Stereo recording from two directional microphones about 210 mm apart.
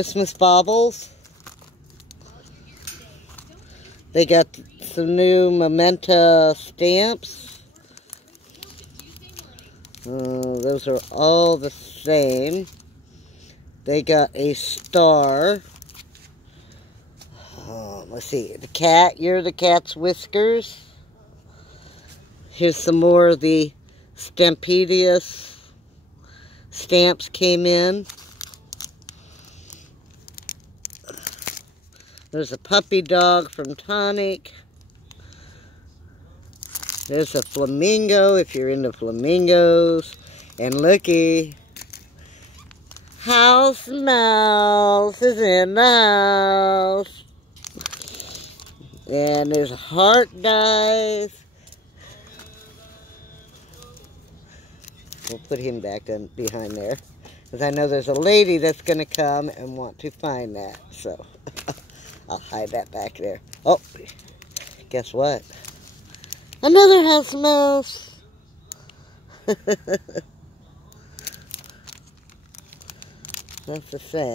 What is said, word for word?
Christmas baubles. They got some new Memento stamps. Uh, those are all the same. They got a star. Uh, let's see. The cat. You're the cat's whiskers. Here's some more of the Stampedius stamps came in. There's a puppy dog from Tonic. There's a flamingo if you're into flamingos. And looky, House Mouse is in the house. And there's heart dice. We'll put him back in behind there. Because I know there's a lady that's going to come and want to find that. So I'll hide that back there. Oh, guess what? Another house mouse. That's the same.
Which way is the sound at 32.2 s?
30° left (ahead or behind).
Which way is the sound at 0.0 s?
30° left (ahead or behind).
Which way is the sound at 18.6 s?
30° left (ahead or behind).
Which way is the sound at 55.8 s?
30° left (ahead or behind).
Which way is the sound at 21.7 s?
25° left (ahead or behind).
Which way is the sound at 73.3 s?
30° left (ahead or behind).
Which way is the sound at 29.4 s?
35° left (ahead or behind).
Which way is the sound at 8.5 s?
30° left (ahead or behind).